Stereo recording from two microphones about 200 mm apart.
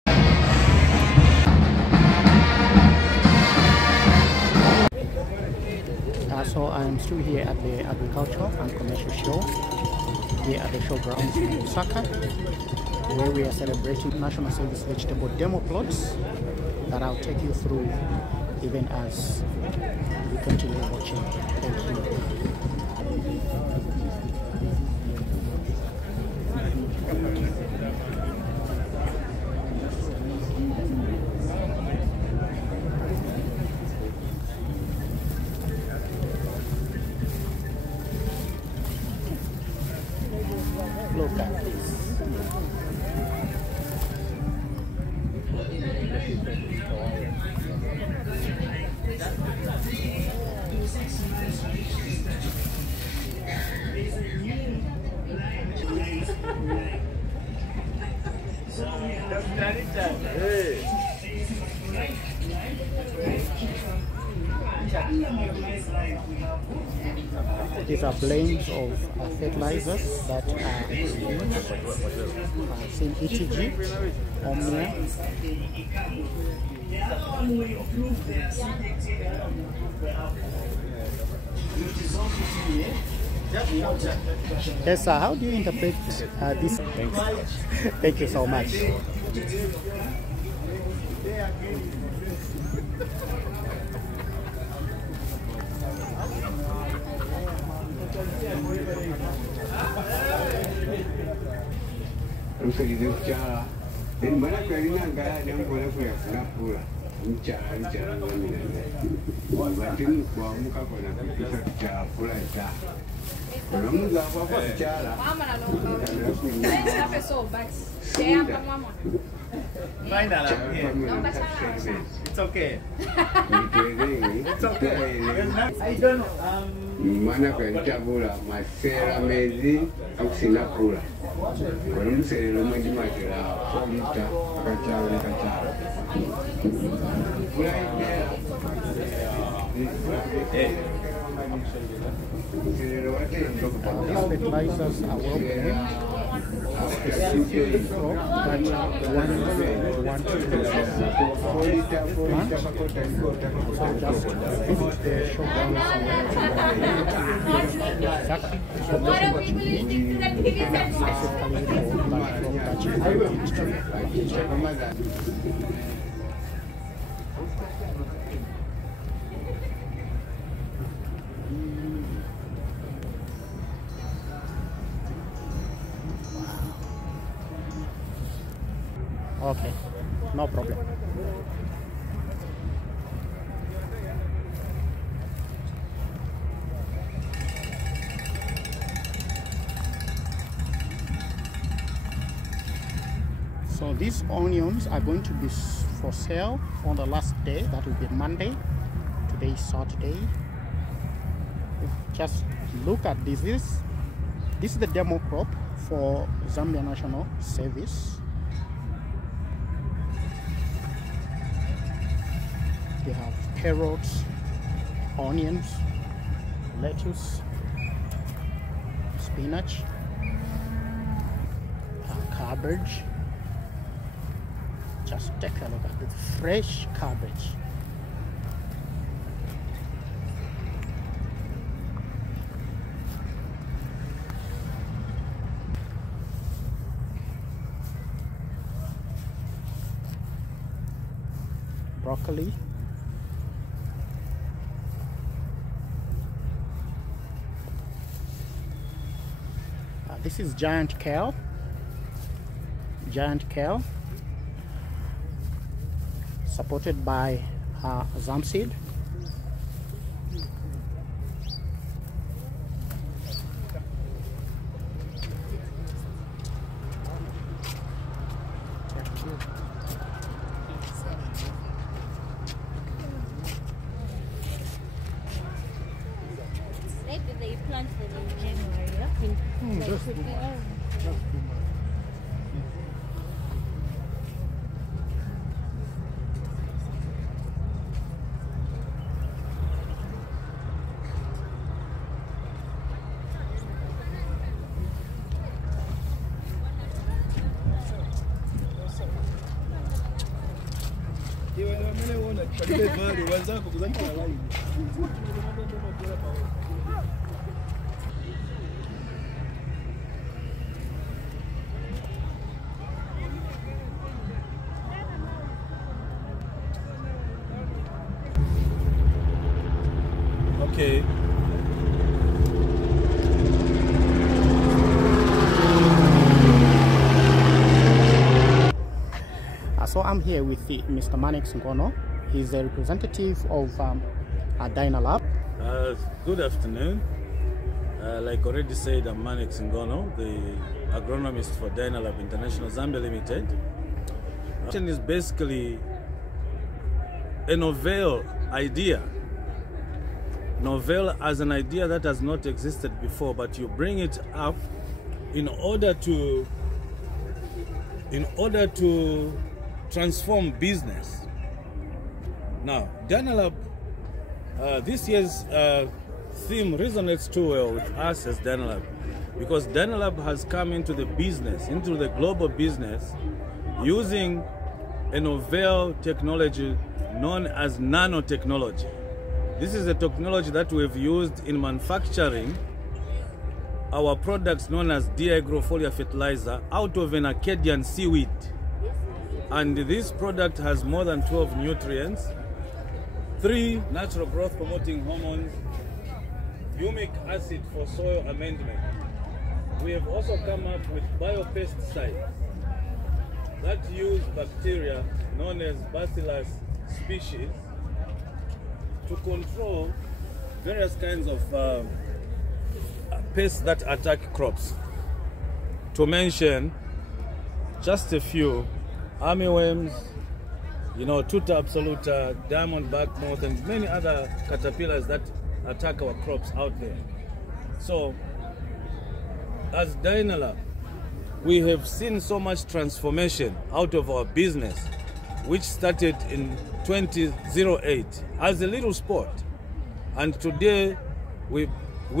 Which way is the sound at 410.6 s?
55° right (ahead or behind).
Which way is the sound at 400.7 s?
55° right (ahead or behind).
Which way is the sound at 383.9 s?
Centre (ahead or behind).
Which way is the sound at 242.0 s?
10° left (ahead or behind).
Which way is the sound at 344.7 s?
Centre (ahead or behind).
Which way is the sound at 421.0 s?
30° right (ahead or behind).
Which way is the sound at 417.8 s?
5° right (ahead or behind).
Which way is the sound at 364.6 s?
50° left (ahead or behind).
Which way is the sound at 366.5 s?
35° left (ahead or behind).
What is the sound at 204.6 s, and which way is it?
Speech, 5° right (ahead or behind).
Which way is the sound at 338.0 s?
5° left (ahead or behind).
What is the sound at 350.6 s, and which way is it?
Speech, centre (ahead or behind).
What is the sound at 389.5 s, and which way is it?
A man's voice, centre (ahead or behind).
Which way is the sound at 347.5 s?
Centre (ahead or behind).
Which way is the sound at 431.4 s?
30° right (ahead or behind).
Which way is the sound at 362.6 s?
55° left (ahead or behind).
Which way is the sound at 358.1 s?
50° left (ahead or behind).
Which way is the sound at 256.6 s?
5° right (ahead or behind).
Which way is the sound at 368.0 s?
5° left (ahead or behind).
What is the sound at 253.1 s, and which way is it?
Speech, 10° right (ahead or behind).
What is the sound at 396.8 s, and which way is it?
Speech, 55° right (ahead or behind).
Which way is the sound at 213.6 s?
Centre (ahead or behind).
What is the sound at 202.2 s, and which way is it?
Speech, 5° right (ahead or behind).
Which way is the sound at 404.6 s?
55° right (ahead or behind).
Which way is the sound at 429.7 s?
50° right (ahead or behind).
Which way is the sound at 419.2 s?
15° right (ahead or behind).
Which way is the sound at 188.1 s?
40° right (ahead or behind).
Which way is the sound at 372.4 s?
5° left (ahead or behind).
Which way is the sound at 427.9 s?
45° right (ahead or behind).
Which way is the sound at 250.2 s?
5° right (ahead or behind).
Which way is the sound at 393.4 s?
Centre (ahead or behind).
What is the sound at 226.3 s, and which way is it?
Speech, 10° right (ahead or behind).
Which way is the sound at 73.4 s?
10° right (ahead or behind).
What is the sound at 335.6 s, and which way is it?
Speech, 5° left (ahead or behind).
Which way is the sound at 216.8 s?
Centre (ahead or behind).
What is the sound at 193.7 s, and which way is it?
Speech, centre (ahead or behind).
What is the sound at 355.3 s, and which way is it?
Speech, 25° left (ahead or behind).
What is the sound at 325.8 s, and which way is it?
Vehicle, 10° right (ahead or behind).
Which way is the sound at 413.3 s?
10° right (ahead or behind).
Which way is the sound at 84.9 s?
15° right (ahead or behind).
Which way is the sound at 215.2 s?
Centre (ahead or behind).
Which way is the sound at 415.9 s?
Centre (ahead or behind).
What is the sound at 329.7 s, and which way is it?
Speech, 15° right (ahead or behind).